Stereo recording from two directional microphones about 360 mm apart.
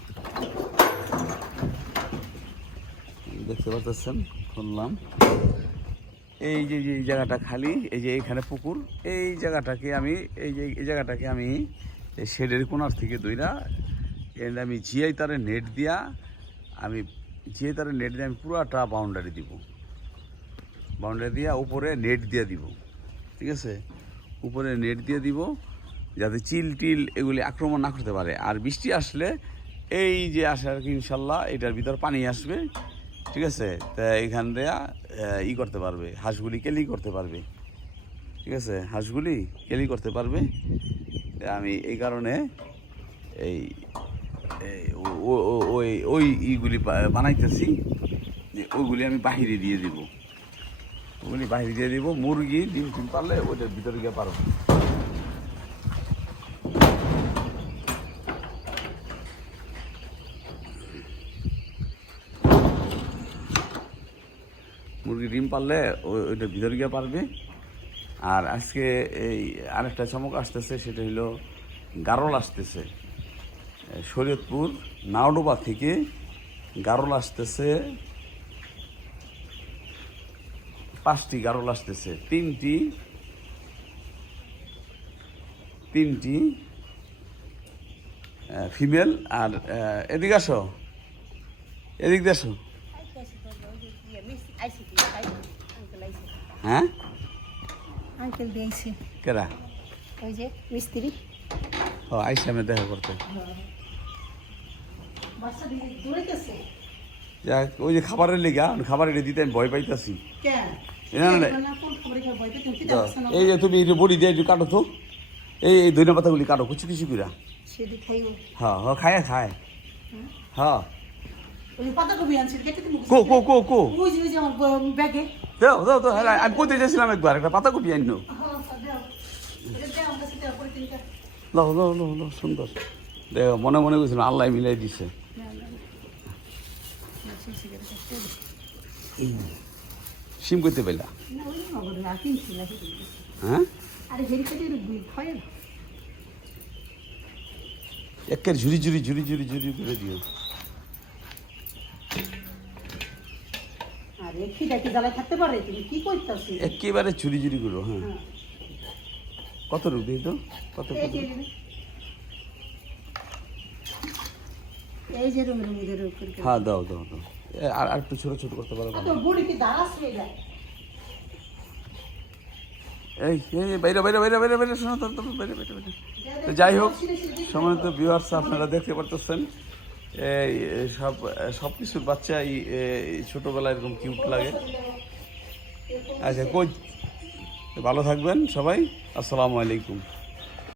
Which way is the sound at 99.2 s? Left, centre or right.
Centre.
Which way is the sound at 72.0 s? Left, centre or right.
Centre.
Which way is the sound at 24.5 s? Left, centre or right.
Centre.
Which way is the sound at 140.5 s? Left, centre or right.
Centre.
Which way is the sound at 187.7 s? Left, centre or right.
Centre.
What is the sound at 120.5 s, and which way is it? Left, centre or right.
Speech, centre.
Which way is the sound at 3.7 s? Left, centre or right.
Centre.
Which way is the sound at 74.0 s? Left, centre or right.
Centre.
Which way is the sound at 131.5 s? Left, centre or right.
Centre.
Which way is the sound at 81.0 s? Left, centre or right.
Centre.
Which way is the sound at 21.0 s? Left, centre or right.
Centre.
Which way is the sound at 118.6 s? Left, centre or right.
Centre.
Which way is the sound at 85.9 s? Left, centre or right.
Centre.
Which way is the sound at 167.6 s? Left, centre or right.
Centre.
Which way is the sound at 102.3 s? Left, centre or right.
Centre.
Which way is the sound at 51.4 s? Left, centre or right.
Centre.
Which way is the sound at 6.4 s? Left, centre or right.
Centre.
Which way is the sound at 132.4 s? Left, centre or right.
Centre.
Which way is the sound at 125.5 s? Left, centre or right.
Centre.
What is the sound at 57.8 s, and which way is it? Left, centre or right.
Sliding door, left.